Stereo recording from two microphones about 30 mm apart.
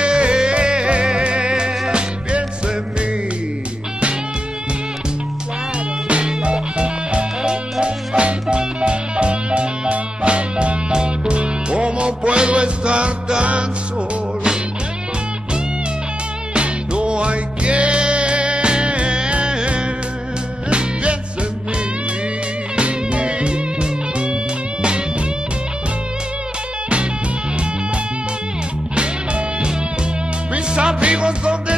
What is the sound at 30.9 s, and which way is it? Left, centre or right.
Music, right.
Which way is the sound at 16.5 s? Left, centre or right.
Right.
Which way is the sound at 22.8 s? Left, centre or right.
Right.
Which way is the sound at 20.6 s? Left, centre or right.
Right.